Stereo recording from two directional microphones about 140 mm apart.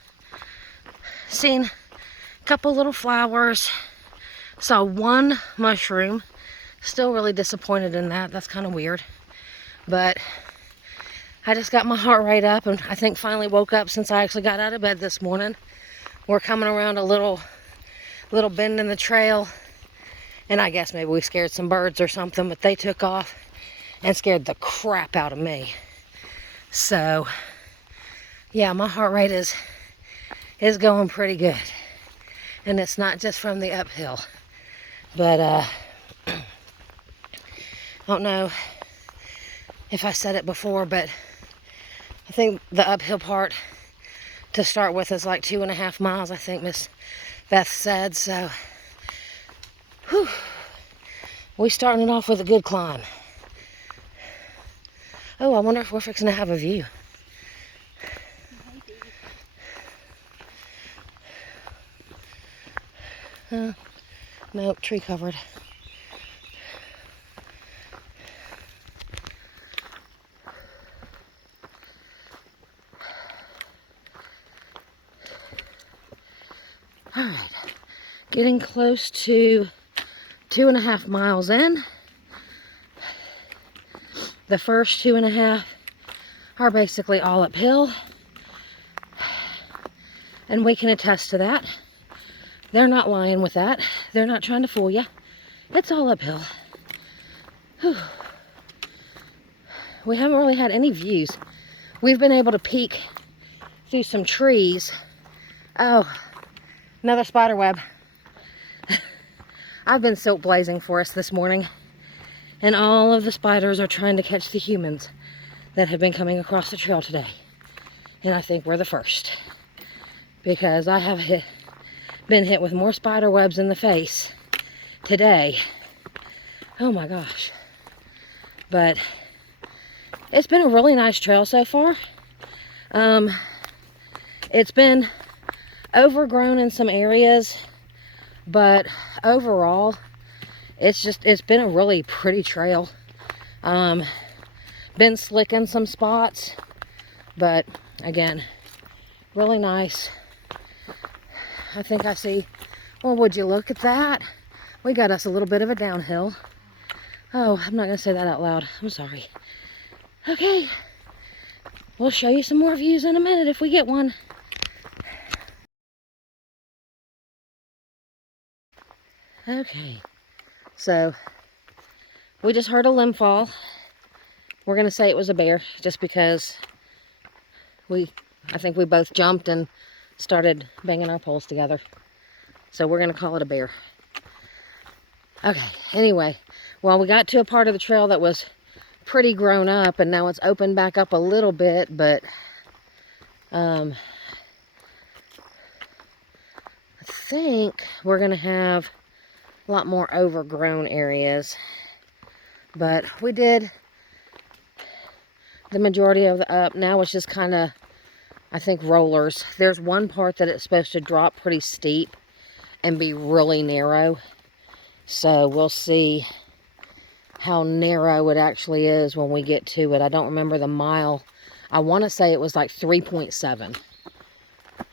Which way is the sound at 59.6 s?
20° left (ahead or behind).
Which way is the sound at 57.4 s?
10° left (ahead or behind).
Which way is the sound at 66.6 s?
10° left (ahead or behind).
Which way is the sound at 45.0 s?
15° left (ahead or behind).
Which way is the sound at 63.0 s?
10° left (ahead or behind).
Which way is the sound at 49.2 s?
30° left (ahead or behind).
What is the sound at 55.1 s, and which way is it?
Speech, 15° left (ahead or behind).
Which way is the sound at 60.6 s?
15° left (ahead or behind).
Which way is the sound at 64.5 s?
5° left (ahead or behind).